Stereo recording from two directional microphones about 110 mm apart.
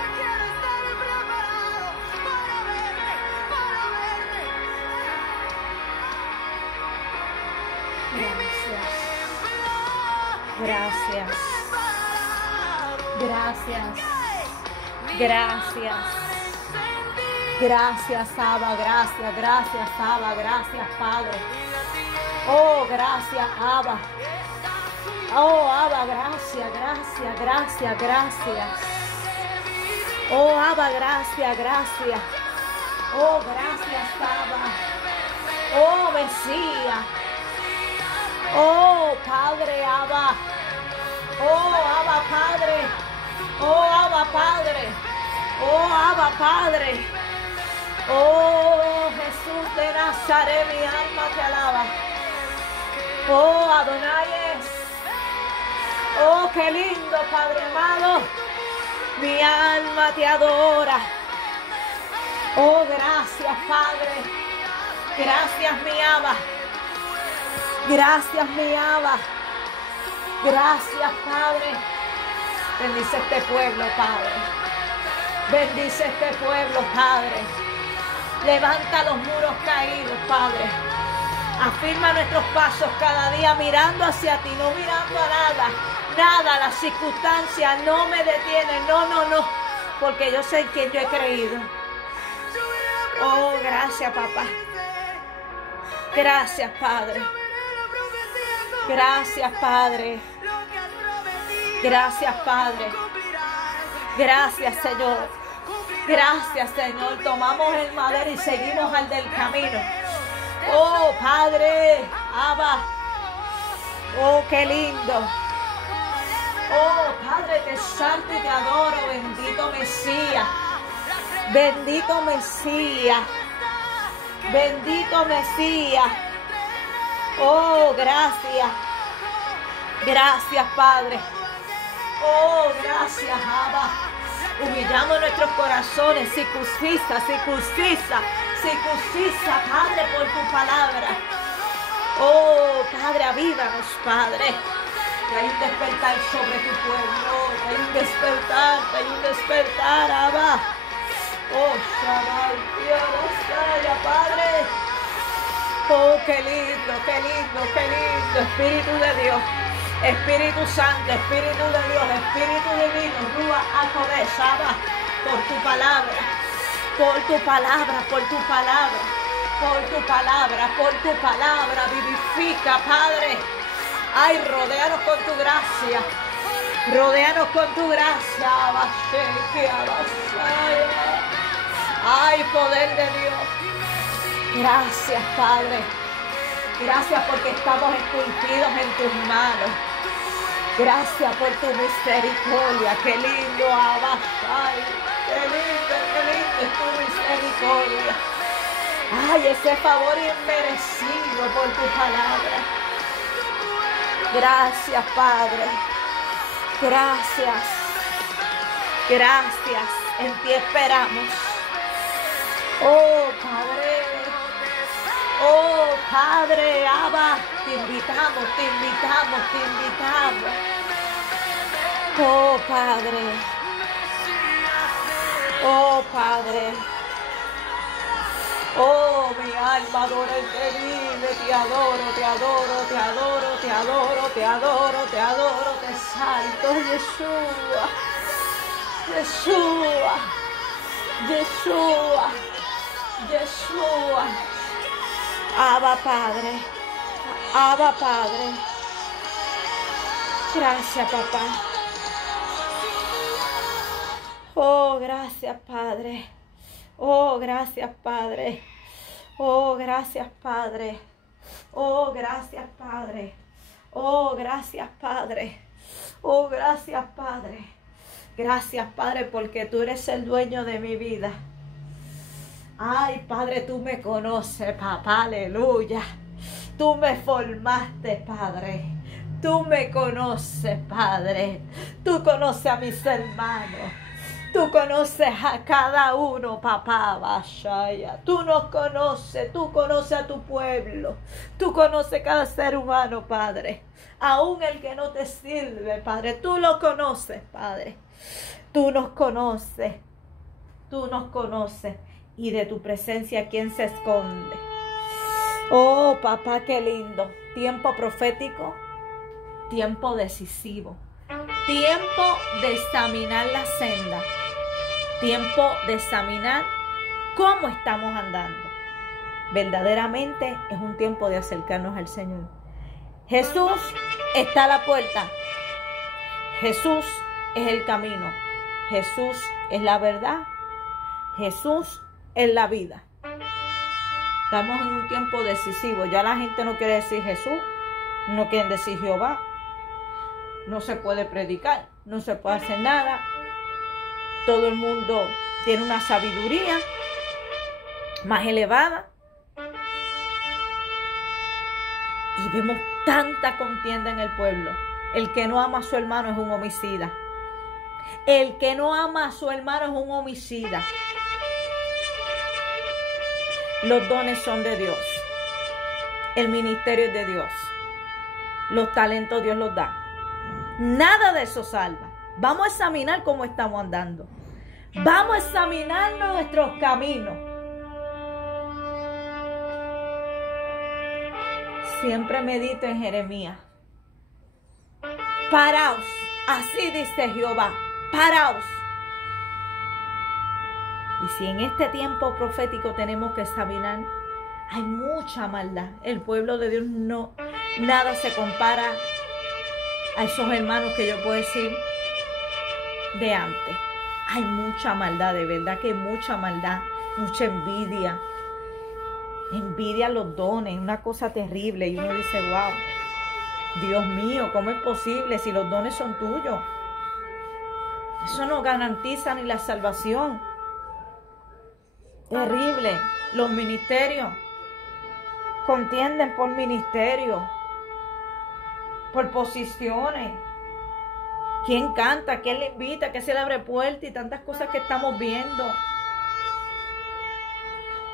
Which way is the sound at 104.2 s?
Centre (ahead or behind).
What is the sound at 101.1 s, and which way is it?
Music, 35° left (ahead or behind).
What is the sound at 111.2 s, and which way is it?
A woman's voice, centre (ahead or behind).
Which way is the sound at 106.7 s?
40° left (ahead or behind).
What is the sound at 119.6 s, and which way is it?
Music, 40° left (ahead or behind).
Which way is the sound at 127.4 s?
35° left (ahead or behind).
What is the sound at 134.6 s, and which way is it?
Music, 40° left (ahead or behind).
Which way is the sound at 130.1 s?
5° right (ahead or behind).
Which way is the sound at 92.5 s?
35° left (ahead or behind).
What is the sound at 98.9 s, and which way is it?
A woman's voice, centre (ahead or behind).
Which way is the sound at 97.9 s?
35° left (ahead or behind).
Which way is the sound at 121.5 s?
10° right (ahead or behind).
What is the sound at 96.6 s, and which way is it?
A woman's voice, centre (ahead or behind).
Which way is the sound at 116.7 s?
35° left (ahead or behind).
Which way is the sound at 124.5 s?
35° left (ahead or behind).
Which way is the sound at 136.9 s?
35° left (ahead or behind).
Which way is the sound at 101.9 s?
Centre (ahead or behind).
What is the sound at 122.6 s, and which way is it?
Music, 40° left (ahead or behind).